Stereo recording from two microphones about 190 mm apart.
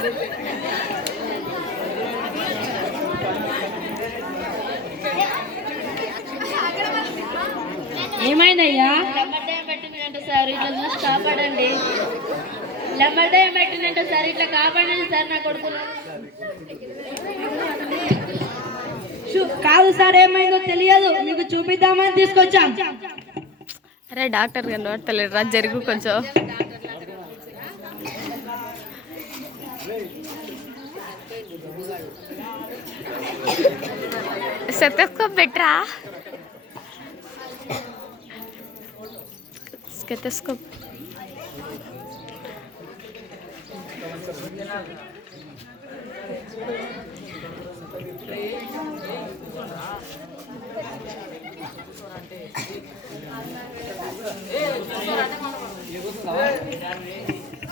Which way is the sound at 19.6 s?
55° right (ahead or behind).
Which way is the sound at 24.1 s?
10° right (ahead or behind).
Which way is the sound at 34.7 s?
Centre (ahead or behind).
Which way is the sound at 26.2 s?
55° right (ahead or behind).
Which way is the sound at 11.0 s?
60° right (ahead or behind).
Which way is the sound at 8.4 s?
55° right (ahead or behind).